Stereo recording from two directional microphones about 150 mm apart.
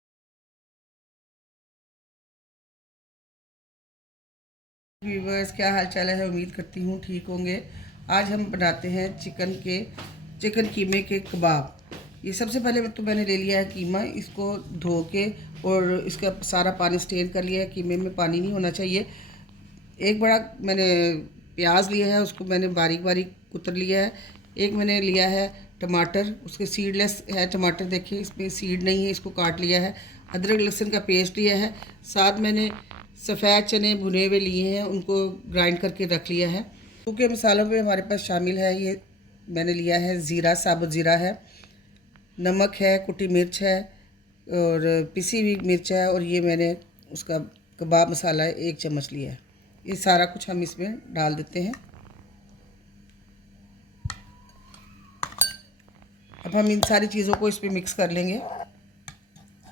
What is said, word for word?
Viewers, क्या हाल चाल है? उम्मीद करती हूँ ठीक होंगे। आज हम बनाते हैं चिकन के चिकन कीमे के कबाब। ये सबसे पहले तो मैंने ले लिया है कीमा, इसको धो के और इसका सारा पानी स्टेन कर लिया है। कीमे में पानी नहीं होना चाहिए। एक बड़ा मैंने प्याज लिया है, उसको मैंने बारीक बारीक कुतर लिया है। एक मैंने लिया है टमाटर, उसके सीडलेस है टमाटर, देखिए इसमें सीड नहीं है, इसको काट लिया है। अदरक लहसुन का पेस्ट लिया है। साथ मैंने सफ़ेद चने भुने हुए लिए हैं, उनको ग्राइंड करके रख लिया है। सूखे मसालों में हमारे पास शामिल है, ये मैंने लिया है ज़ीरा, साबुत ज़ीरा है, नमक है, कुटी मिर्च है और पिसी हुई मिर्च है, और ये मैंने उसका कबाब मसाला है एक चम्मच लिया है। ये सारा कुछ हम इसमें डाल देते हैं। अब हम इन सारी चीज़ों को इसमें मिक्स कर लेंगे।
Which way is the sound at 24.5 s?
90° left.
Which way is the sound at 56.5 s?
80° left.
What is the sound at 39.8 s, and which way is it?
Speech, 90° left.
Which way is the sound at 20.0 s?
80° left.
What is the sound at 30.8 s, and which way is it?
Speech, 90° left.